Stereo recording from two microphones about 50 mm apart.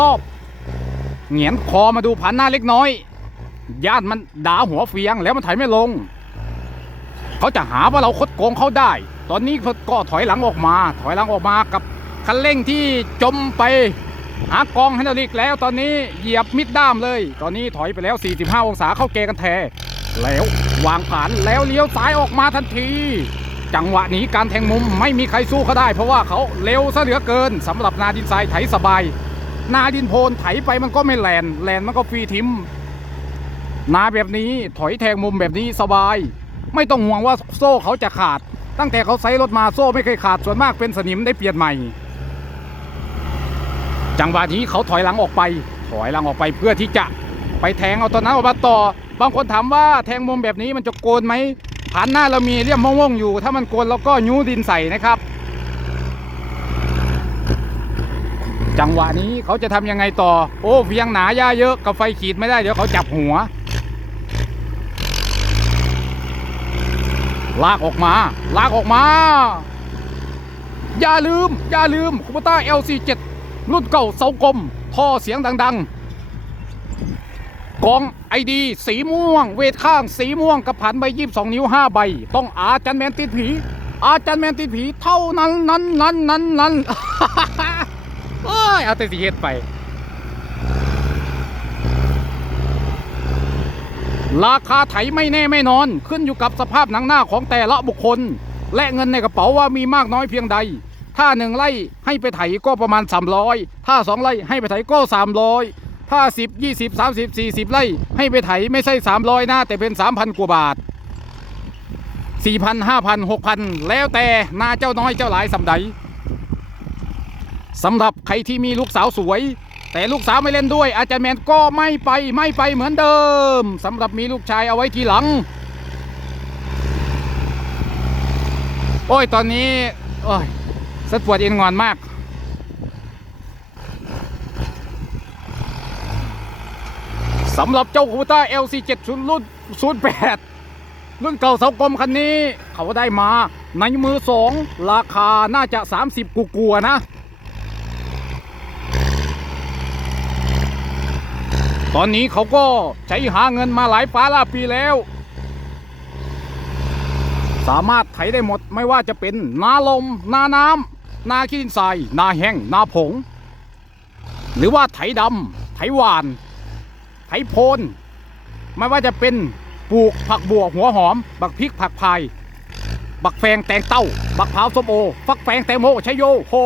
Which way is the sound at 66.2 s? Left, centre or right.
Left.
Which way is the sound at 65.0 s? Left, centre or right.
Centre.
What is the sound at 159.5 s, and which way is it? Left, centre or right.
Speech, left.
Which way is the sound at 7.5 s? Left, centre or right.
Centre.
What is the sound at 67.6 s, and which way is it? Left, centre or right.
Speech, centre.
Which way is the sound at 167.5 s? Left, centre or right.
Left.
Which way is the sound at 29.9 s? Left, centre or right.
Left.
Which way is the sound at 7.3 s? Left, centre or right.
Left.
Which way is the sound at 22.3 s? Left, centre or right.
Left.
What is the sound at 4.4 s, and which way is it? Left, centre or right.
Speech, left.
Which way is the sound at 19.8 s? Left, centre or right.
Centre.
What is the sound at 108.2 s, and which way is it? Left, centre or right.
Speech, left.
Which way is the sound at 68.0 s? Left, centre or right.
Centre.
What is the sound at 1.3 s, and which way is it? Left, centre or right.
Speech, left.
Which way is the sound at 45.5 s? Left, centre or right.
Centre.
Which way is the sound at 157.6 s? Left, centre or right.
Left.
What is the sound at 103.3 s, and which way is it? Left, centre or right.
Speech, left.